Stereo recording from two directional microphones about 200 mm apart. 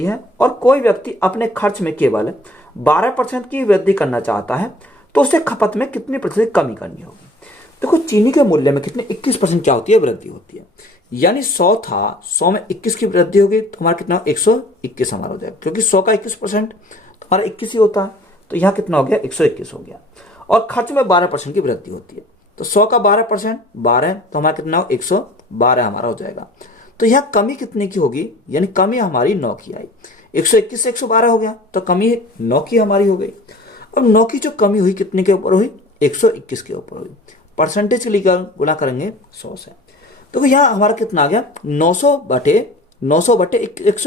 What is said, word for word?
है और कोई व्यक्ति अपने खर्च में केवल बारह परसेंट की वृद्धि करना चाहता है तो उसे खपत में कितनी प्रतिशत कमी करनी होगी। देखो चीनी के मूल्य में कितने इक्कीस परसेंट क्या होती है, वृद्धि होती है। यानी सौ था, सौ में इक्कीस की वृद्धि होगी तो हमारा कितना एक सौ इक्कीस हमारा हो जाएगा, क्योंकि सौ का इक्कीस परसेंट तो हमारा इक्कीस ही होता है, तो यहाँ कितना हो गया एक सौ इक्कीस हो गया। और खर्च में बारह परसेंट की वृद्धि होती है तो सौ का बारह परसेंट बारह तो हमारा कितना हो एक सौ बारह हमारा हो जाएगा। तो यहाँ कमी कितने की होगी, यानी कमी हमारी नौ की आई। एक सौ इक्कीस से एक सौ बारह हो गया तो कमी नौ की हमारी हो गई। अब नौ की जो कमी हुई कितने के ऊपर हुई, एक सौ इक्कीस के ऊपर हुई। परसेंटेज के लिए गुणा करेंगे सौ से, तो यहाँ हमारा कितना आ गया नौ सौ बटे नौ सौ बटे एक सौ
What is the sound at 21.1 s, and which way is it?
Speech, 25° left (ahead or behind).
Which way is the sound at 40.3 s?
40° left (ahead or behind).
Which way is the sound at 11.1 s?
45° left (ahead or behind).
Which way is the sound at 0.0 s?
10° left (ahead or behind).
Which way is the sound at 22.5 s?
45° left (ahead or behind).